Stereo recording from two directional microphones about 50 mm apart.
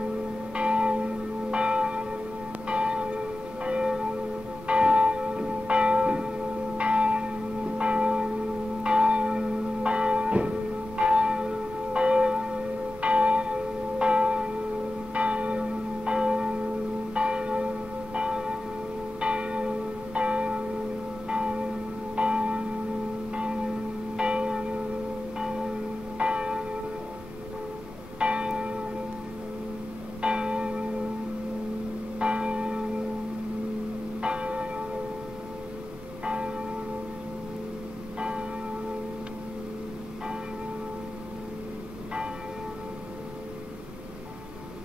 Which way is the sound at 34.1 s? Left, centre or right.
Right.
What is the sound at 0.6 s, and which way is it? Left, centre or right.
Church bell, right.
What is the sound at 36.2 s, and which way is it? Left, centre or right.
Church bell, right.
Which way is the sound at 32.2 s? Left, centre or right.
Right.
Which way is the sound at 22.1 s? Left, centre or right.
Right.